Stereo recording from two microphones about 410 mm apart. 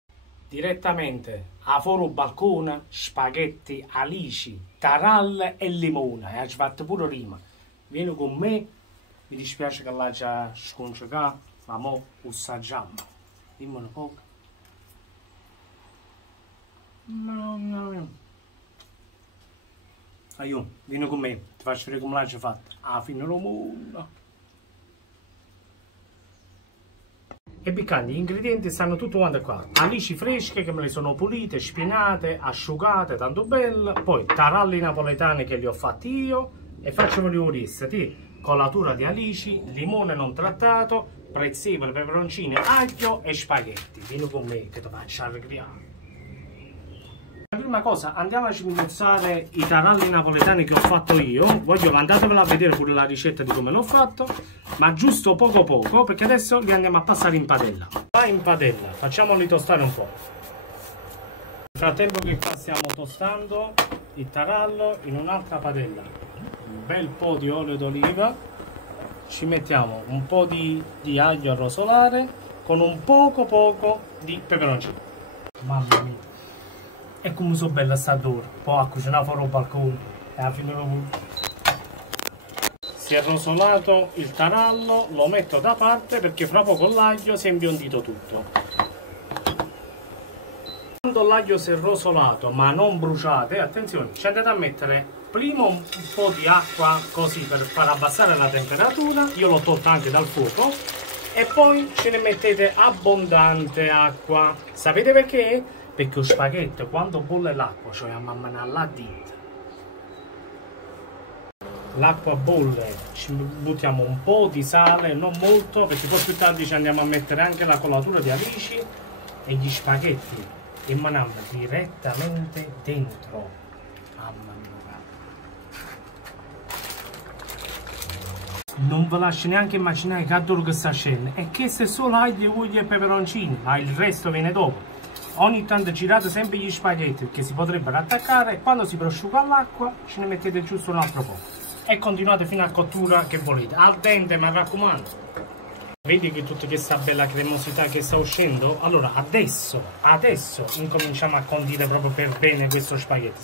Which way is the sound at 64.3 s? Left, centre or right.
Centre.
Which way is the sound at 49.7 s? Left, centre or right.
Left.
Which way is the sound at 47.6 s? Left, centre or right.
Centre.